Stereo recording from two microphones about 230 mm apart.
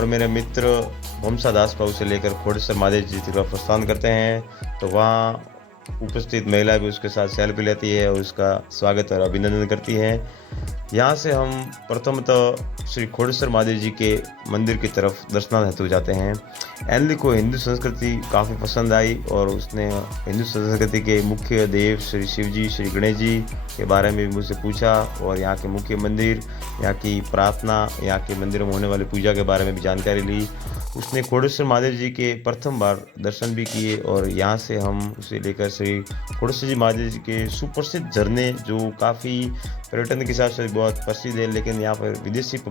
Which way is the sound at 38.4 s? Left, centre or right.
Centre.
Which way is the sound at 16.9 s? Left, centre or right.
Centre.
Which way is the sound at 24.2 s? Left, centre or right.
Centre.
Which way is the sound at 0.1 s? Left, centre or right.
Centre.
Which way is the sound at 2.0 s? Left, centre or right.
Centre.